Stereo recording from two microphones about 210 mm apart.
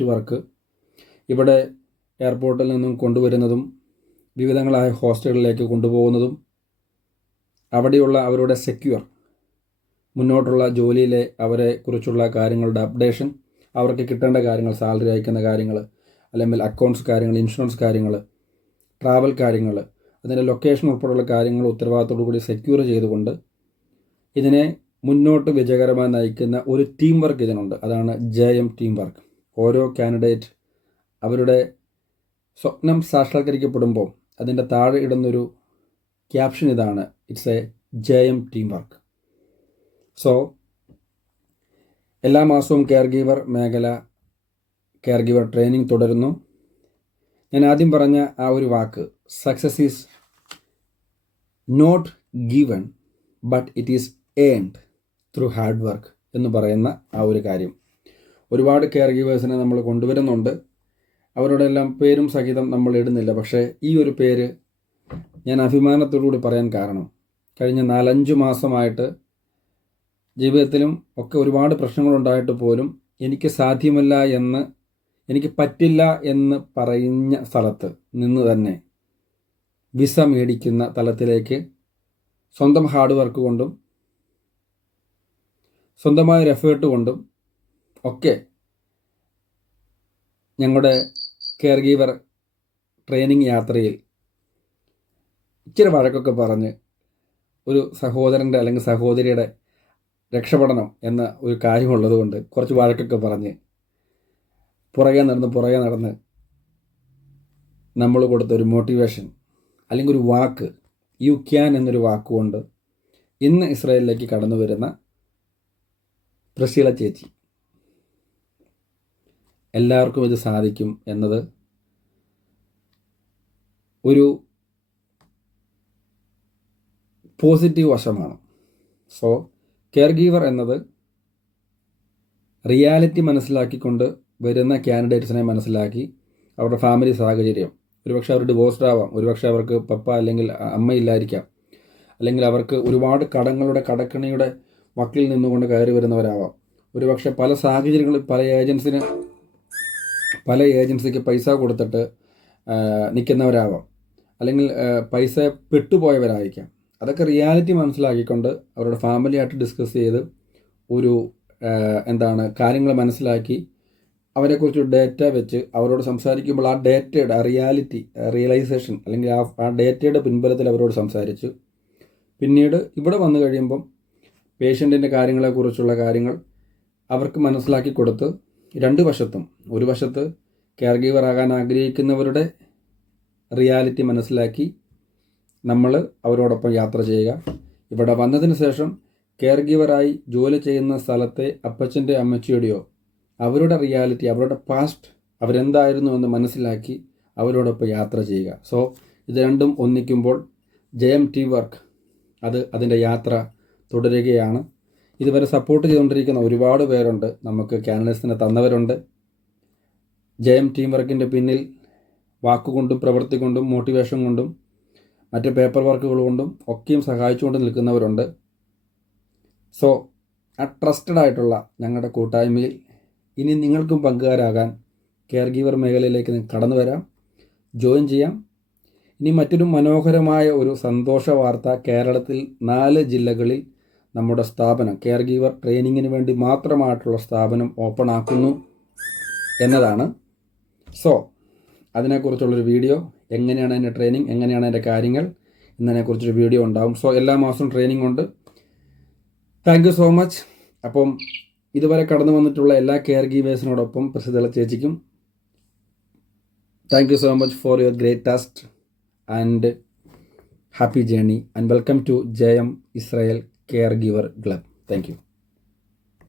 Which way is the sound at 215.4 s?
Centre (ahead or behind).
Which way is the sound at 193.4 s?
5° right (ahead or behind).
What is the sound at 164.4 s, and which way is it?
Speech, 40° left (ahead or behind).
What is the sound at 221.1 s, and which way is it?
Speech, 5° right (ahead or behind).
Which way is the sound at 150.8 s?
5° right (ahead or behind).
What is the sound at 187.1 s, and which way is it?
Speech, 5° right (ahead or behind).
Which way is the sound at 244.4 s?
40° left (ahead or behind).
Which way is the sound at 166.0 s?
5° right (ahead or behind).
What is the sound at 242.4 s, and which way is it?
Speech, 40° left (ahead or behind).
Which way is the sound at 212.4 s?
Centre (ahead or behind).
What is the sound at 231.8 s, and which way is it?
Speech, 5° right (ahead or behind).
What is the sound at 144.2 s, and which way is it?
Speech, 40° left (ahead or behind).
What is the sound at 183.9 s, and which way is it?
Speech, 5° right (ahead or behind).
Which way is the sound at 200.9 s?
Centre (ahead or behind).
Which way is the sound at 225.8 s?
5° right (ahead or behind).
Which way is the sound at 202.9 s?
Centre (ahead or behind).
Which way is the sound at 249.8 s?
5° right (ahead or behind).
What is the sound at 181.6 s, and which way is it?
Speech, centre (ahead or behind).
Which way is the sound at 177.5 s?
5° right (ahead or behind).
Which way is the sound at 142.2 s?
5° right (ahead or behind).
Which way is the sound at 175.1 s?
40° left (ahead or behind).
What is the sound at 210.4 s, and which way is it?
Speech, centre (ahead or behind).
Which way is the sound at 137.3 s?
5° right (ahead or behind).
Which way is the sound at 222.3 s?
5° right (ahead or behind).